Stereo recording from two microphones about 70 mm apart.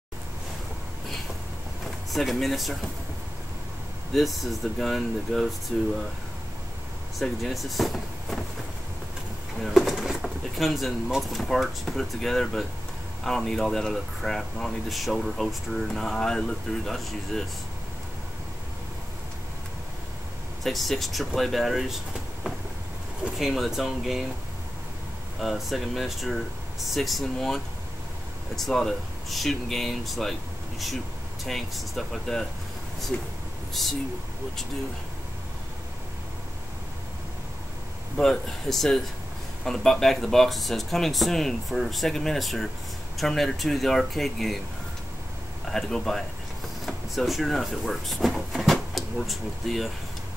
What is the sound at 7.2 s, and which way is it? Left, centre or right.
Speech, centre.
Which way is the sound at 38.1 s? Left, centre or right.
Centre.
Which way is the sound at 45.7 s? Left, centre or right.
Centre.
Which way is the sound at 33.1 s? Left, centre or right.
Centre.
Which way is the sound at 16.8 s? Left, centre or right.
Centre.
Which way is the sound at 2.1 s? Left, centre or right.
Centre.